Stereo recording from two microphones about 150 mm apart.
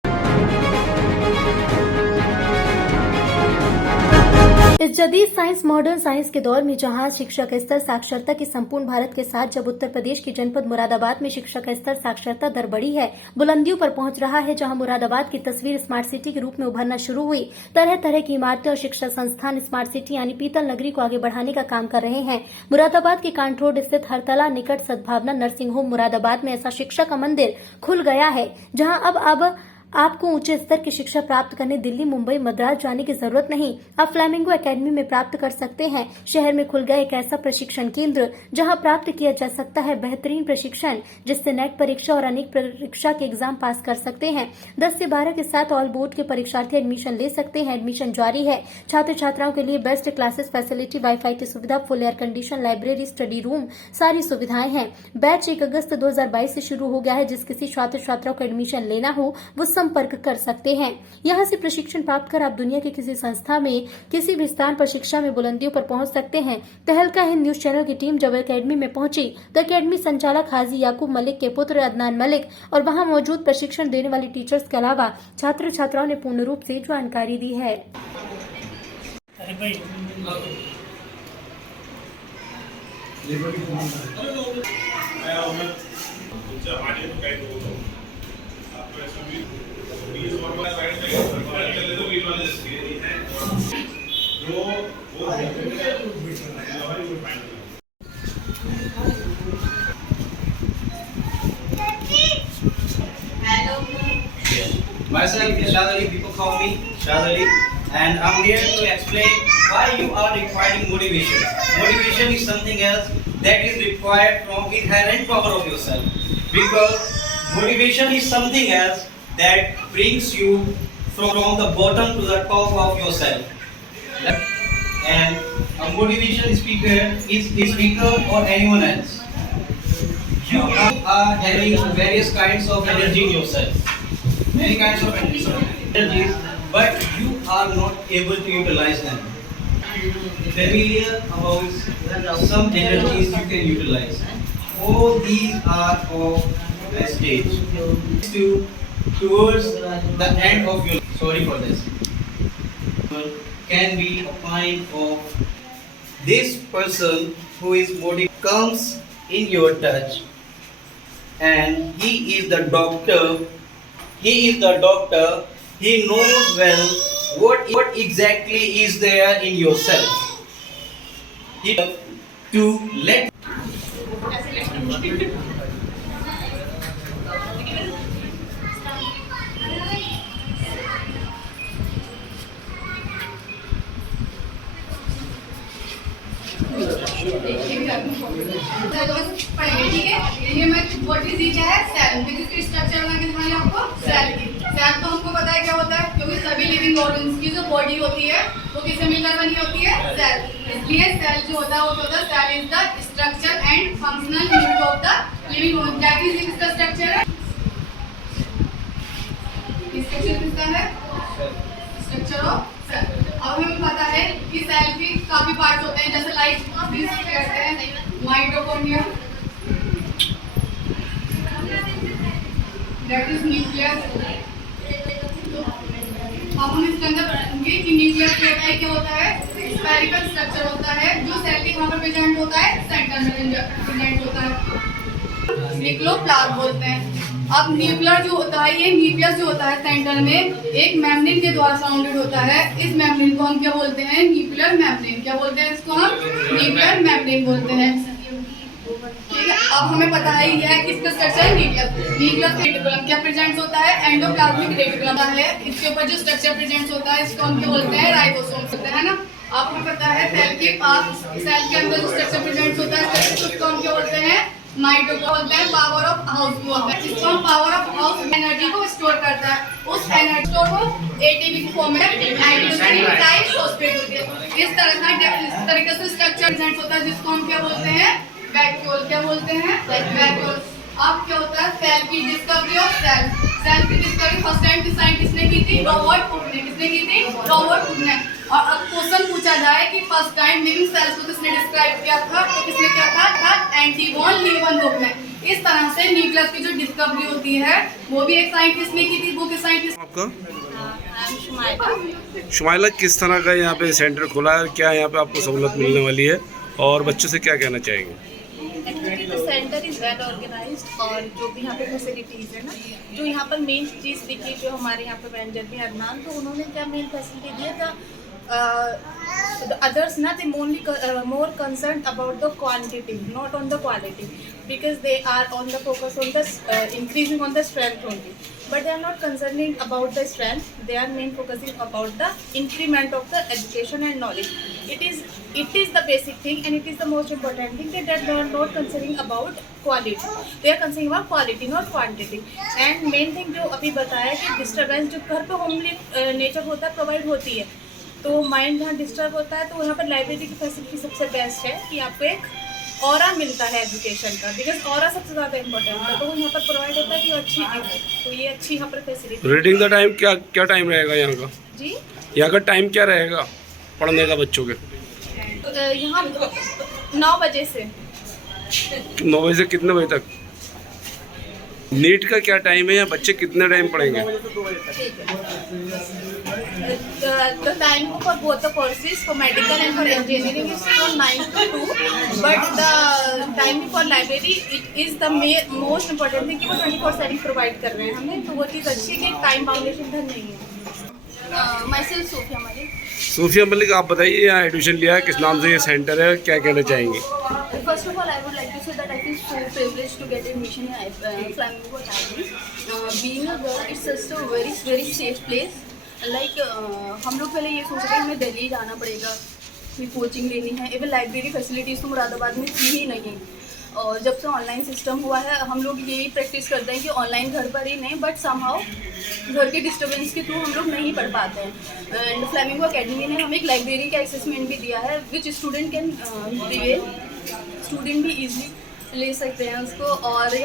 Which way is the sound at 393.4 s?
Centre (ahead or behind).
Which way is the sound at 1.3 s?
Centre (ahead or behind).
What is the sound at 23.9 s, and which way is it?
A woman's voice, 10° left (ahead or behind).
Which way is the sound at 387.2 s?
20° left (ahead or behind).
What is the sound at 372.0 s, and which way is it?
A man's voice, centre (ahead or behind).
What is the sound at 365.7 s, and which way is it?
A woman's voice, 15° left (ahead or behind).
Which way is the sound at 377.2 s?
15° left (ahead or behind).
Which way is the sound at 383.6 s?
15° left (ahead or behind).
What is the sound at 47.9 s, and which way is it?
A woman's voice, 10° left (ahead or behind).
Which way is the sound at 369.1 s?
5° right (ahead or behind).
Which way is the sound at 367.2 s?
15° left (ahead or behind).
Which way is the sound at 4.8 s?
10° left (ahead or behind).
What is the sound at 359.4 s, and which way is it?
A man's voice, centre (ahead or behind).